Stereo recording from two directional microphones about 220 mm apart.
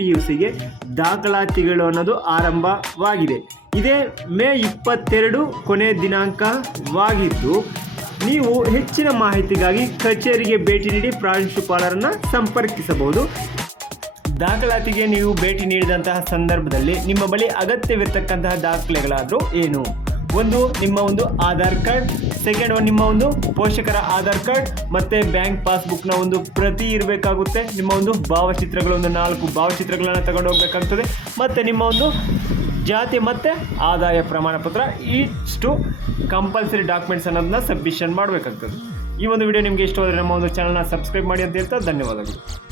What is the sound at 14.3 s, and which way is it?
Music, 25° right (ahead or behind).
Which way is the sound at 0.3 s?
10° right (ahead or behind).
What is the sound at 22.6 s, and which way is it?
Music, 30° right (ahead or behind).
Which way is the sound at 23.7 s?
30° right (ahead or behind).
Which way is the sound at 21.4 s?
30° right (ahead or behind).